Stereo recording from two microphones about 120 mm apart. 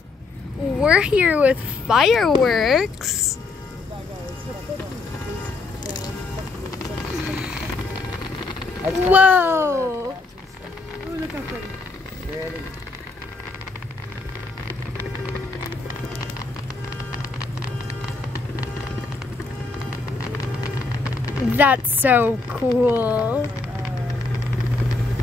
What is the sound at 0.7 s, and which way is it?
Speech, 10° right (ahead or behind).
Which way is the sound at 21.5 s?
15° right (ahead or behind).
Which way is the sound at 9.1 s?
15° right (ahead or behind).